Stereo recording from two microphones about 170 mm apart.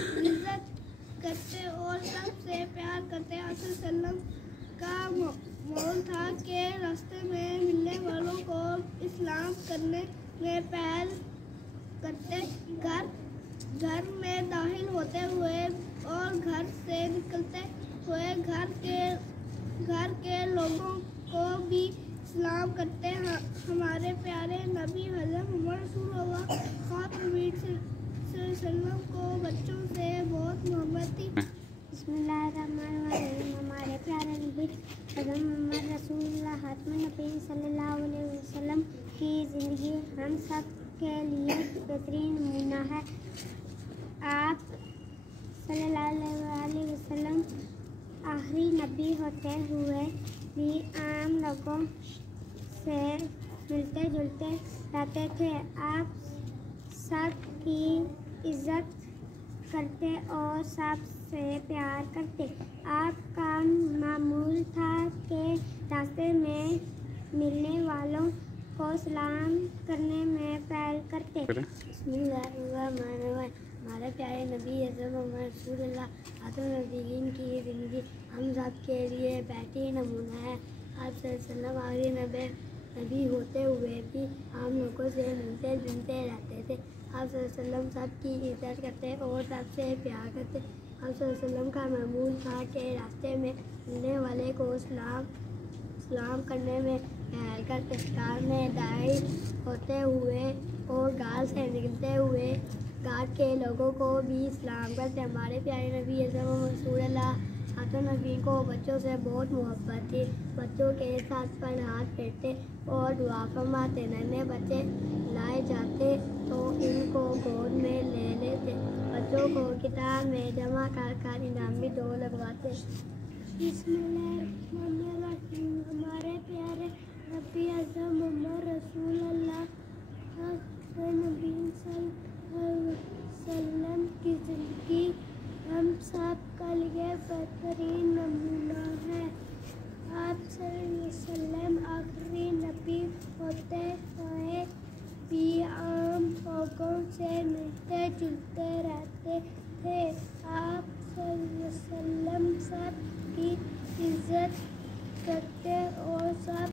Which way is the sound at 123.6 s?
35° left (ahead or behind).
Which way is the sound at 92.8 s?
5° right (ahead or behind).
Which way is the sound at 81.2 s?
10° right (ahead or behind).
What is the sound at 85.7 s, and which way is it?
A woman's voice, 5° right (ahead or behind).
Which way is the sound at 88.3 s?
5° right (ahead or behind).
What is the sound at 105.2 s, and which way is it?
Child singing, 10° right (ahead or behind).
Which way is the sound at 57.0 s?
Centre (ahead or behind).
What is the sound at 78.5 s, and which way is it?
A woman's voice, 5° right (ahead or behind).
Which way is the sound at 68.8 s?
5° right (ahead or behind).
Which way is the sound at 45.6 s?
5° right (ahead or behind).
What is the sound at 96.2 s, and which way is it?
Speech, 5° right (ahead or behind).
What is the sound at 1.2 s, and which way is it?
Child singing, 5° right (ahead or behind).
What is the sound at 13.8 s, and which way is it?
Speech, 5° right (ahead or behind).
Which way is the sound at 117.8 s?
5° right (ahead or behind).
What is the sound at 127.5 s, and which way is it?
A woman's voice, 5° right (ahead or behind).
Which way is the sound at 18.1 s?
5° right (ahead or behind).